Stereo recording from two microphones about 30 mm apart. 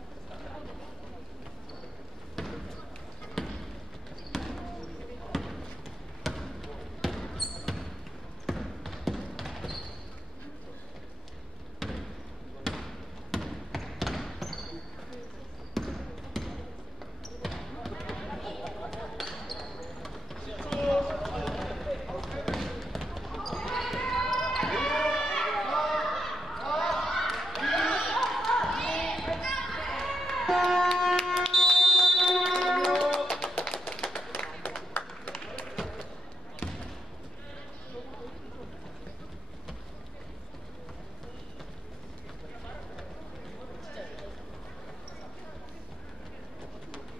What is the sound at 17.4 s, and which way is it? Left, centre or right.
Basketball bounce, centre.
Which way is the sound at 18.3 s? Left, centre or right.
Centre.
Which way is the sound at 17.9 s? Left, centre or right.
Centre.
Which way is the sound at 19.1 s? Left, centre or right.
Centre.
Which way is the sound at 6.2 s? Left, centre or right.
Centre.